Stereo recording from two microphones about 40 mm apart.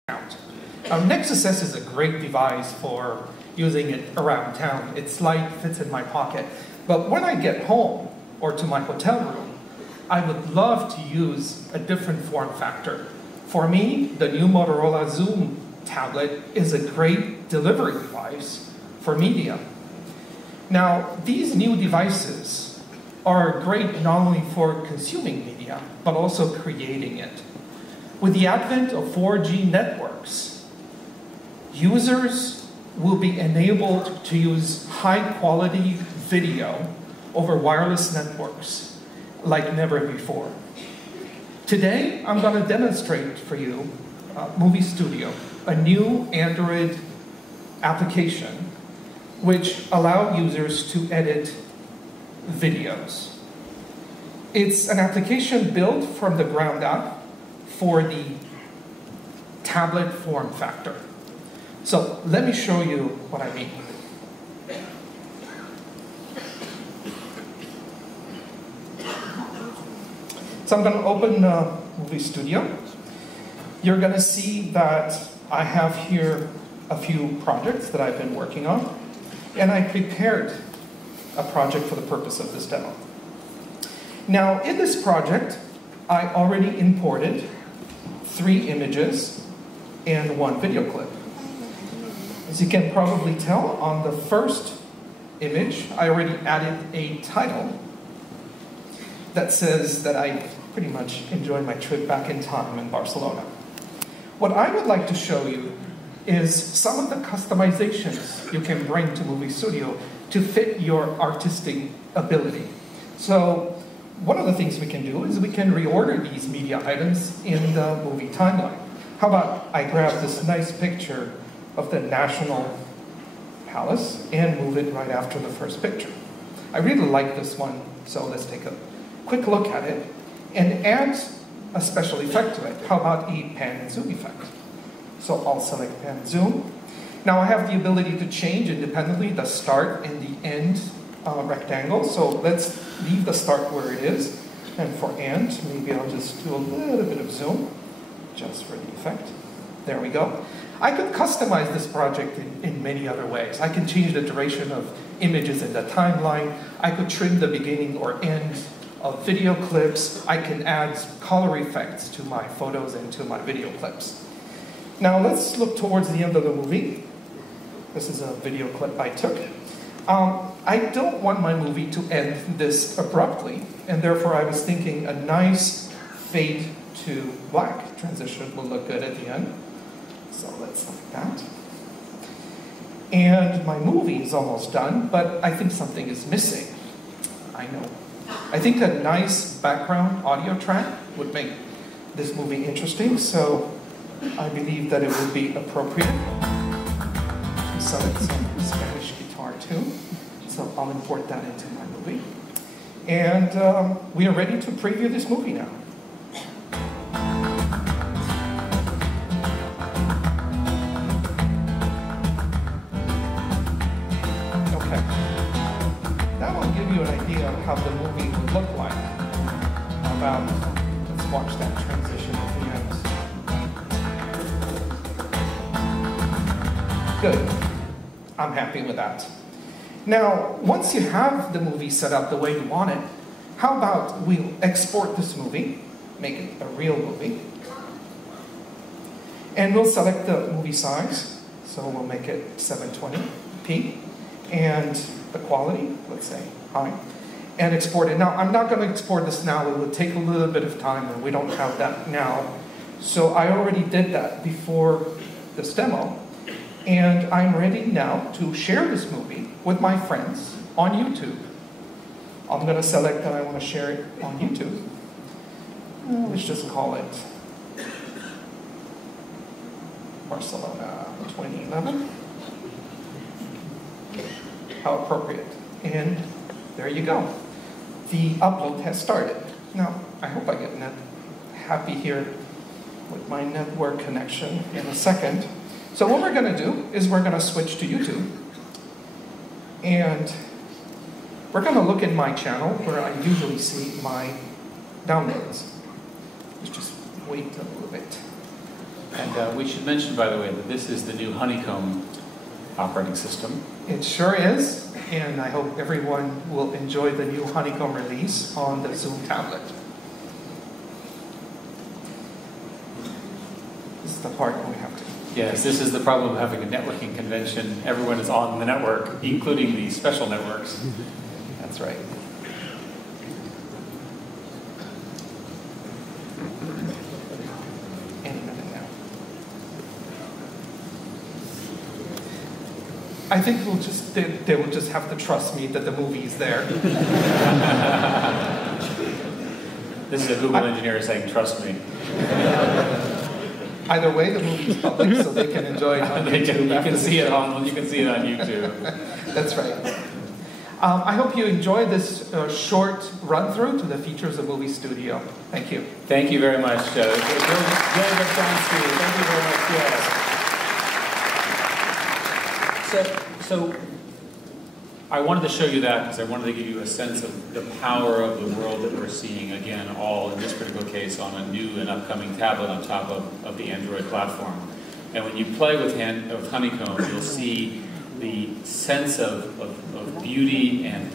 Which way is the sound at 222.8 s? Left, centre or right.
Centre.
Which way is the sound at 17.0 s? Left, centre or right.
Centre.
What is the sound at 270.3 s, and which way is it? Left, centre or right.
A man's voice, centre.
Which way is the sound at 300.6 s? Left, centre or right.
Centre.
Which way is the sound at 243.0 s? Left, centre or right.
Centre.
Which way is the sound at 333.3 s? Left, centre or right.
Centre.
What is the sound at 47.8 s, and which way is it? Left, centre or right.
A man's voice, centre.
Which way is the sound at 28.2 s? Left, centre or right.
Centre.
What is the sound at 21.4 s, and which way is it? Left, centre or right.
A man's voice, centre.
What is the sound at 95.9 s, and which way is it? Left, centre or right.
A man's voice, centre.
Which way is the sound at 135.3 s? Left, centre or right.
Centre.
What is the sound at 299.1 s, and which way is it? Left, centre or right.
A man's voice, centre.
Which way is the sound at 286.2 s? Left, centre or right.
Centre.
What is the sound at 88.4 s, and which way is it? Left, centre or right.
Speech, centre.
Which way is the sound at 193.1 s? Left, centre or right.
Centre.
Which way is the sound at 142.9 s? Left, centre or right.
Centre.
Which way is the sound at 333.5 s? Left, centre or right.
Centre.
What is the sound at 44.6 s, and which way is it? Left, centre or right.
Speech, centre.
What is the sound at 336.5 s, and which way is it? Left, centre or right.
A man's voice, centre.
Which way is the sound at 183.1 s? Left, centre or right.
Centre.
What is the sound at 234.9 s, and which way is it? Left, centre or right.
Speech, centre.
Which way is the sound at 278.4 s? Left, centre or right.
Centre.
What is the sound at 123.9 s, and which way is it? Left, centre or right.
A man's voice, centre.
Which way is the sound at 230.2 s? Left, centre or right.
Centre.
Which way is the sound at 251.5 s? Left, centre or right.
Centre.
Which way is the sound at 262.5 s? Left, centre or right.
Centre.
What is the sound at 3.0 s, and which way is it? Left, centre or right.
Speech, centre.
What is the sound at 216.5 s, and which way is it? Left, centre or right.
Speech, centre.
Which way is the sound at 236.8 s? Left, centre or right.
Centre.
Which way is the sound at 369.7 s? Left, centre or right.
Centre.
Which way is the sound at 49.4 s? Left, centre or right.
Centre.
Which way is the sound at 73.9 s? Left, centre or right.
Centre.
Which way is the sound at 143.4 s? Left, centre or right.
Centre.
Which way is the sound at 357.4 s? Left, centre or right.
Centre.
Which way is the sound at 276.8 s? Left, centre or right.
Centre.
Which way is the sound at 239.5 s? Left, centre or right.
Centre.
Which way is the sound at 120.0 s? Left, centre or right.
Centre.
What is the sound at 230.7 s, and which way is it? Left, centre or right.
Speech, centre.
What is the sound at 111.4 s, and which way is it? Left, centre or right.
A man's voice, centre.